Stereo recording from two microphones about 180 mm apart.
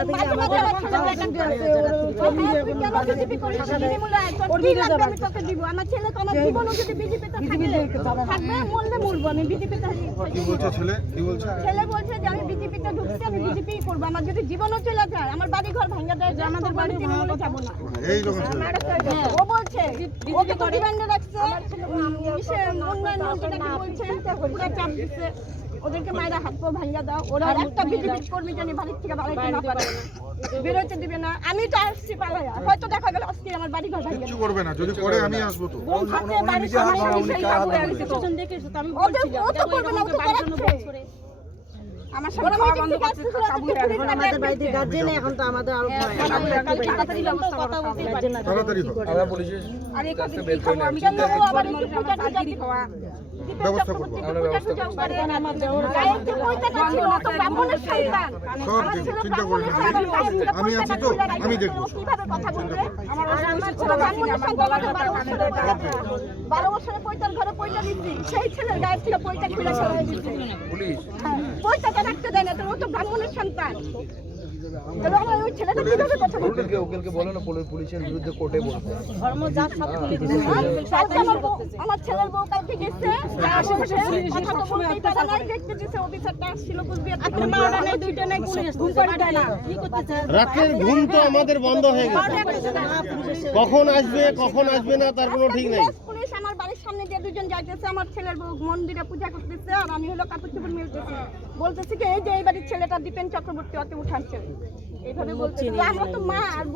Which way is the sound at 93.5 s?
40° left (ahead or behind).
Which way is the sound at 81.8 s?
10° left (ahead or behind).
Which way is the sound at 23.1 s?
25° right (ahead or behind).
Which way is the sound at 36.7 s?
15° left (ahead or behind).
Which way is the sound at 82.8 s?
10° right (ahead or behind).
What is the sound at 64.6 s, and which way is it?
Speech, centre (ahead or behind).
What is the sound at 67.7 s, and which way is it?
Speech, 45° right (ahead or behind).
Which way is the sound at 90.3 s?
55° left (ahead or behind).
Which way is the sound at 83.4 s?
25° left (ahead or behind).